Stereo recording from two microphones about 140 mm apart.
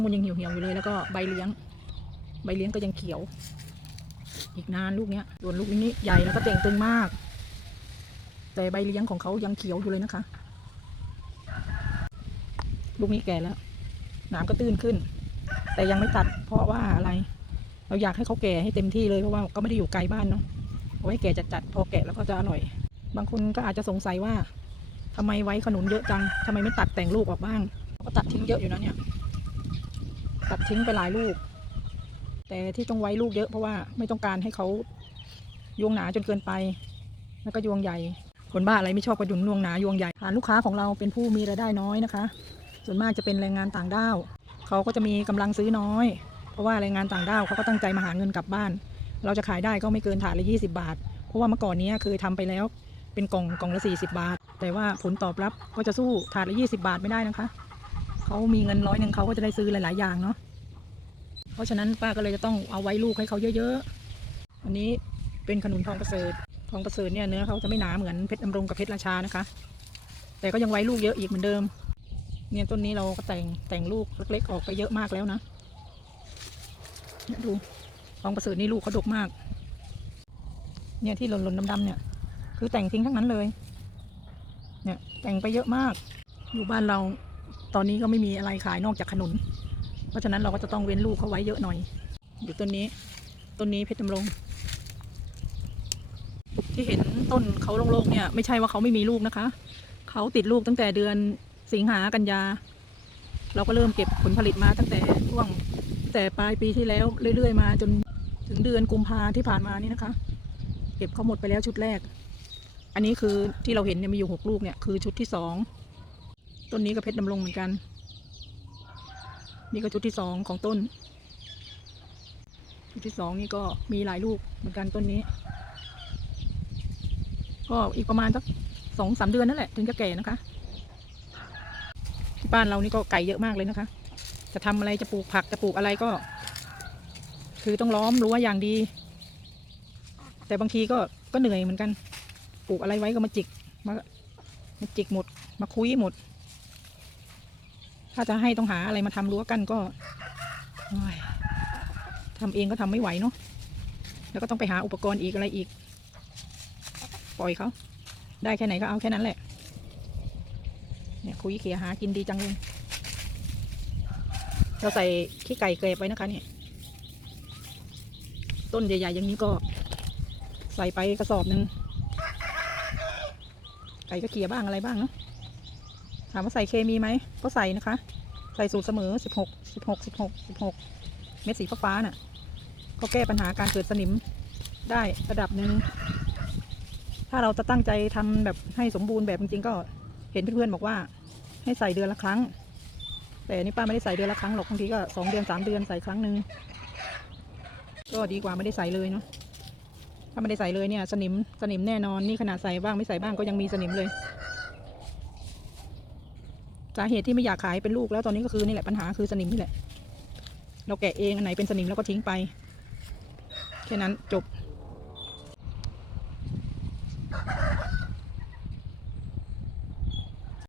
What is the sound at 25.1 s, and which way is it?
Chicken, 5° left (ahead or behind).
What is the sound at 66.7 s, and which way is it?
Speech, 5° left (ahead or behind).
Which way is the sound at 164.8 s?
5° right (ahead or behind).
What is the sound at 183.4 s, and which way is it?
Speech, 15° left (ahead or behind).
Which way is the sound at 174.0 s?
10° left (ahead or behind).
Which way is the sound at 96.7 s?
Centre (ahead or behind).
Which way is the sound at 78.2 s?
15° left (ahead or behind).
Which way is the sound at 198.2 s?
5° left (ahead or behind).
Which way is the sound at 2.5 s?
10° right (ahead or behind).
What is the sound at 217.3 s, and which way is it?
Chicken, 10° left (ahead or behind).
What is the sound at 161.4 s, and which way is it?
Speech, centre (ahead or behind).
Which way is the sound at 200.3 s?
5° right (ahead or behind).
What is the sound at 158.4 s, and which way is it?
Speech, centre (ahead or behind).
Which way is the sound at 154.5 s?
Centre (ahead or behind).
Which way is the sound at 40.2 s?
25° left (ahead or behind).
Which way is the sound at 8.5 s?
20° left (ahead or behind).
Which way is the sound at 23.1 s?
15° right (ahead or behind).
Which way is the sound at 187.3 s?
5° left (ahead or behind).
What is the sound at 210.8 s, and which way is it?
Speech, centre (ahead or behind).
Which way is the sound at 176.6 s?
10° left (ahead or behind).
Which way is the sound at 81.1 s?
10° left (ahead or behind).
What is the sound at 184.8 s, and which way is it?
Speech, 10° left (ahead or behind).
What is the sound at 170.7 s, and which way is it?
Speech, 5° left (ahead or behind).